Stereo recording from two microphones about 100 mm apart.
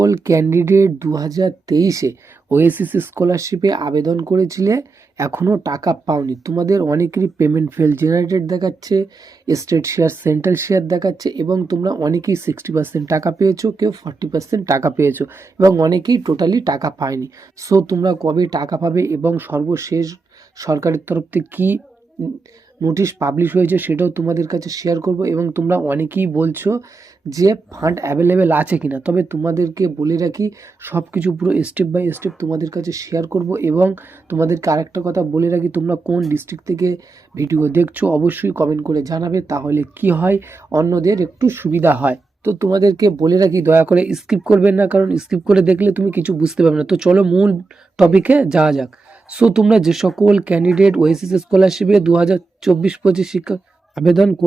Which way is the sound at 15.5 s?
35° right (ahead or behind).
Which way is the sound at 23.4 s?
20° right (ahead or behind).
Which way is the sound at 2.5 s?
20° right (ahead or behind).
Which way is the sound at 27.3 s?
35° right (ahead or behind).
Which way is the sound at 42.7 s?
40° right (ahead or behind).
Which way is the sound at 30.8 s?
20° right (ahead or behind).